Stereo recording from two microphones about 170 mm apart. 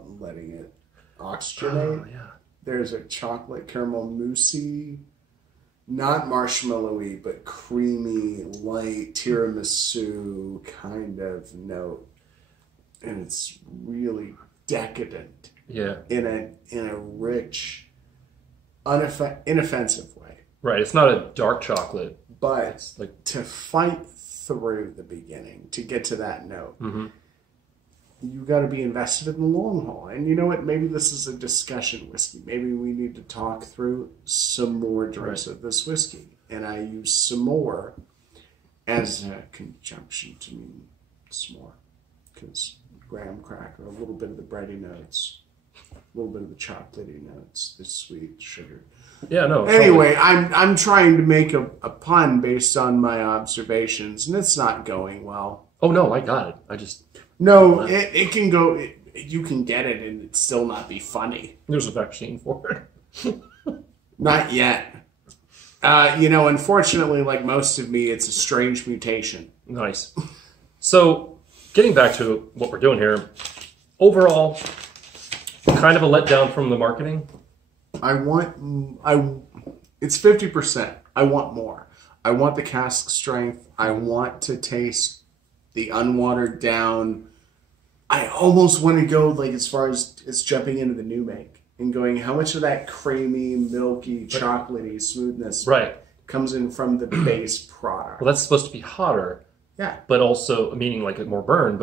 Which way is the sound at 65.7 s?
20° right (ahead or behind).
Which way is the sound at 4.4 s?
50° right (ahead or behind).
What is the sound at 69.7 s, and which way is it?
Speech, 10° left (ahead or behind).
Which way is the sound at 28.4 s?
25° right (ahead or behind).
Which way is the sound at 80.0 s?
20° right (ahead or behind).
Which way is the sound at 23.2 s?
25° right (ahead or behind).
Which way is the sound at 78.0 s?
20° right (ahead or behind).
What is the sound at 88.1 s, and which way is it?
Speech, 25° right (ahead or behind).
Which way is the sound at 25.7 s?
25° right (ahead or behind).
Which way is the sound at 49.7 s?
20° right (ahead or behind).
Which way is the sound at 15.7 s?
10° left (ahead or behind).